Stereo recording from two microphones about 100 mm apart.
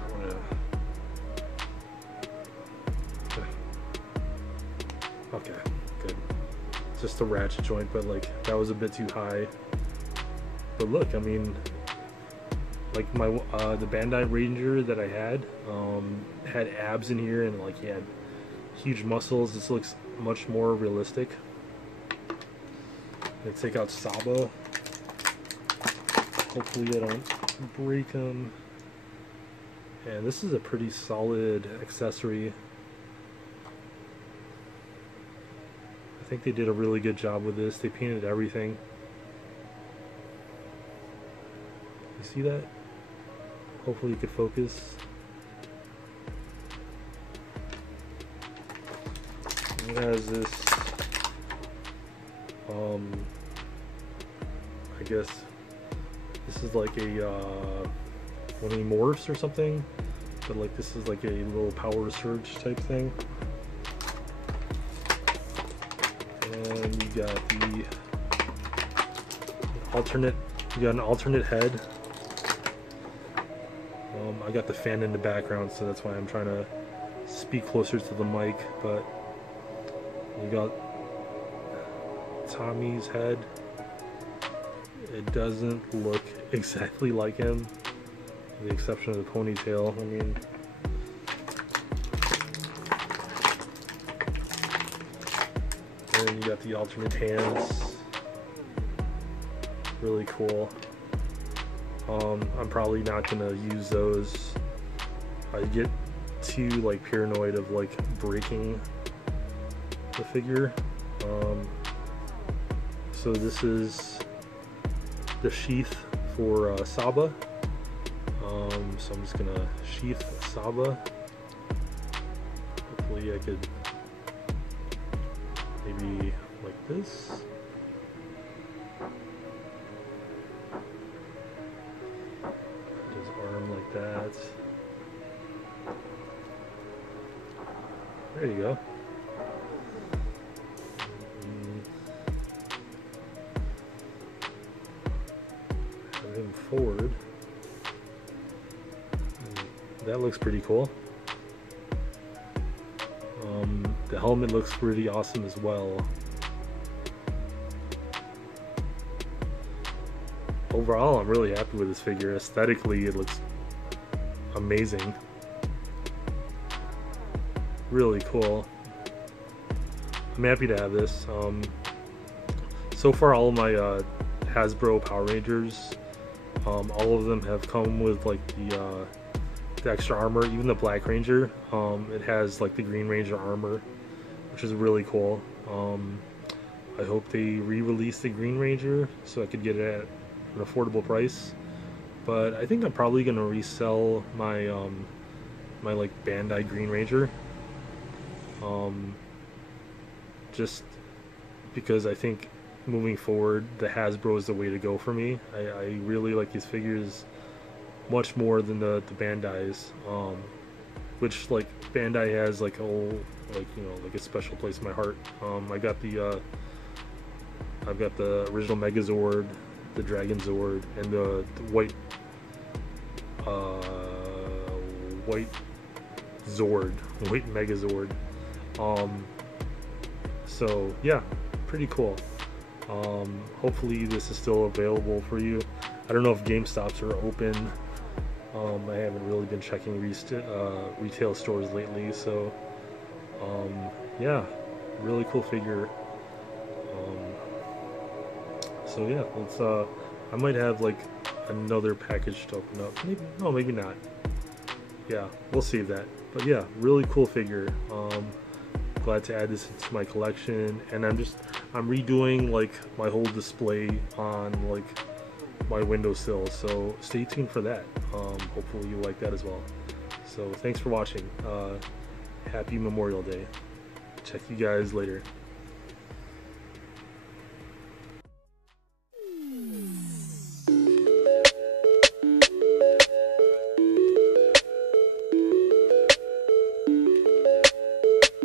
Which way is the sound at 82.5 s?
10° right (ahead or behind).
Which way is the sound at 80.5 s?
10° right (ahead or behind).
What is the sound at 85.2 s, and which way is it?
Speech, centre (ahead or behind).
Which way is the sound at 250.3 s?
Centre (ahead or behind).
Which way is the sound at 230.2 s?
Centre (ahead or behind).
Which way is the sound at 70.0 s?
5° right (ahead or behind).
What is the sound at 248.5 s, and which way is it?
Music, 5° right (ahead or behind).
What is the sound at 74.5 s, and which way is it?
Speech, 5° right (ahead or behind).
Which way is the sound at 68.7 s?
40° left (ahead or behind).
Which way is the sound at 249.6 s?
15° right (ahead or behind).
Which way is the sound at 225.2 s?
Centre (ahead or behind).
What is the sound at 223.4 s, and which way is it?
Music, 5° right (ahead or behind).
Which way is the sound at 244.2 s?
Centre (ahead or behind).